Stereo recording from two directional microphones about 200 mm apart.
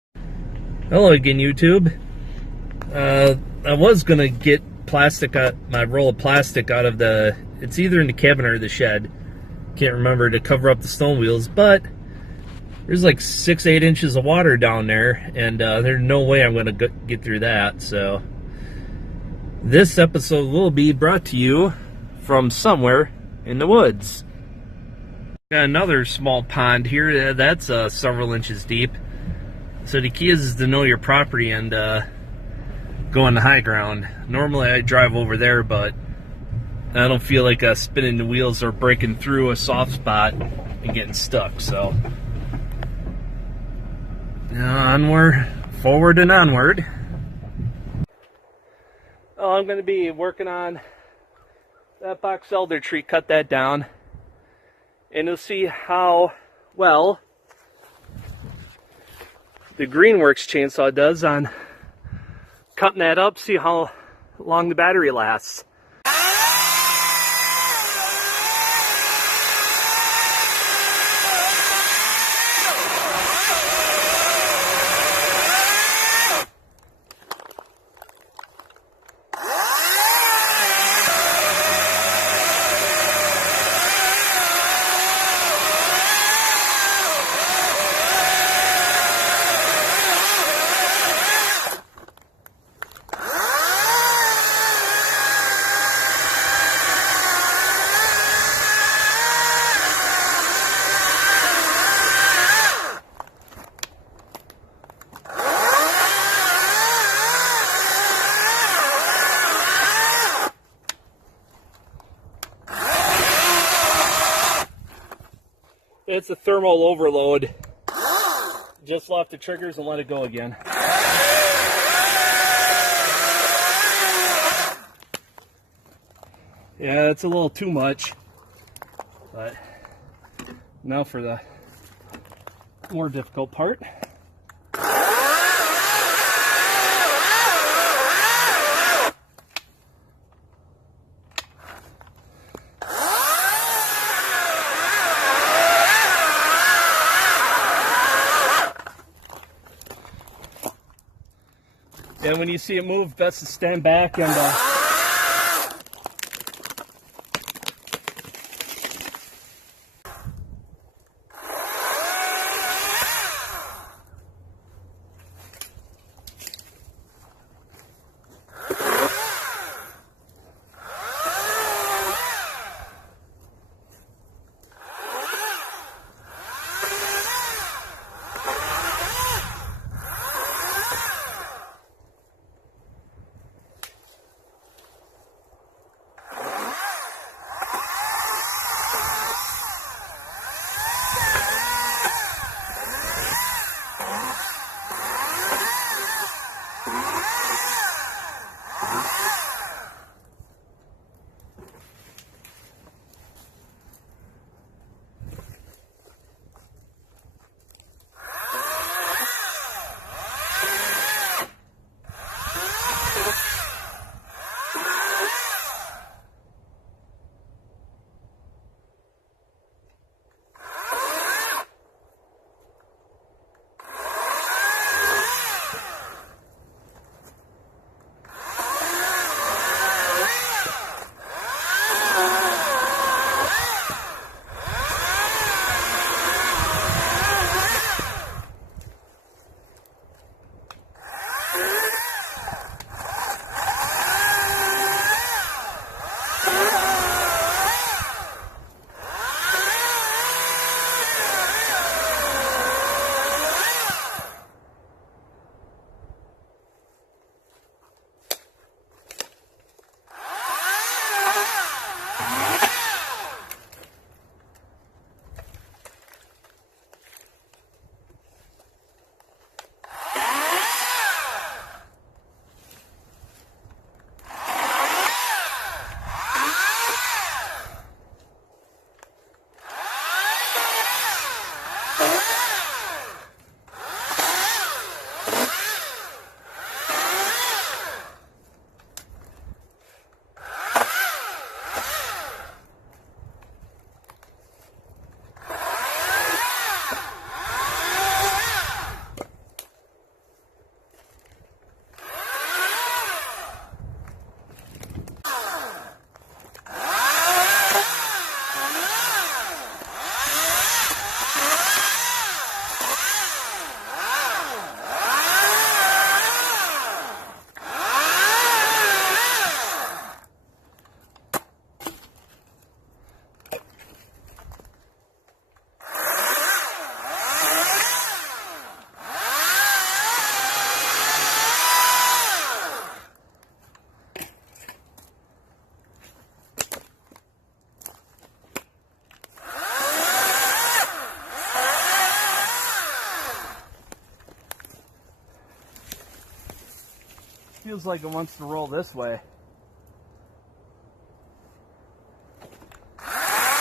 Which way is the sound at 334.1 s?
40° left (ahead or behind).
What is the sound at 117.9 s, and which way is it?
Tools, 20° right (ahead or behind).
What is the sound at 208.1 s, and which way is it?
Chainsaw, 10° right (ahead or behind).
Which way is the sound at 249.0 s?
10° right (ahead or behind).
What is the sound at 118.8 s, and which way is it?
Speech, 30° right (ahead or behind).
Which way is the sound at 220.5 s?
10° right (ahead or behind).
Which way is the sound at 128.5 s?
20° right (ahead or behind).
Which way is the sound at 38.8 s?
Centre (ahead or behind).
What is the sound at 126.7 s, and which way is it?
Speech, 40° right (ahead or behind).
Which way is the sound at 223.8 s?
10° right (ahead or behind).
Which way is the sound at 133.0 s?
30° right (ahead or behind).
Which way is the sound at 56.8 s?
25° left (ahead or behind).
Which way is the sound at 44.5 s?
15° right (ahead or behind).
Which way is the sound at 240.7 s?
15° right (ahead or behind).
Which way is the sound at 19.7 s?
Centre (ahead or behind).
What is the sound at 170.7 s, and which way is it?
Chainsaw, 10° right (ahead or behind).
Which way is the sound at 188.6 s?
15° right (ahead or behind).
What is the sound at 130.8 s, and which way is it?
A man's voice, 55° right (ahead or behind).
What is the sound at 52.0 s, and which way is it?
Speech, 5° left (ahead or behind).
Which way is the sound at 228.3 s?
10° right (ahead or behind).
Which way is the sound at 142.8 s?
20° right (ahead or behind).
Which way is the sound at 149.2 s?
25° right (ahead or behind).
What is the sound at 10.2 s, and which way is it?
Speech, 15° left (ahead or behind).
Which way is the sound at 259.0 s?
Centre (ahead or behind).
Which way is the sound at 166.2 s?
45° right (ahead or behind).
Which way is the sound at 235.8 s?
10° right (ahead or behind).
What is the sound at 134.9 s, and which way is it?
Chainsaw, centre (ahead or behind).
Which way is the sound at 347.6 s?
15° right (ahead or behind).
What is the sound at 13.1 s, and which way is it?
Speech, 5° right (ahead or behind).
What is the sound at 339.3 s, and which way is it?
Chainsaw, 10° left (ahead or behind).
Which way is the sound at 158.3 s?
35° right (ahead or behind).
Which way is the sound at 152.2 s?
60° right (ahead or behind).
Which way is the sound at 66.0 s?
10° right (ahead or behind).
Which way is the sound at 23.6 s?
5° left (ahead or behind).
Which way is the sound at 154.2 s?
Centre (ahead or behind).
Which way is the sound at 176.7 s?
10° right (ahead or behind).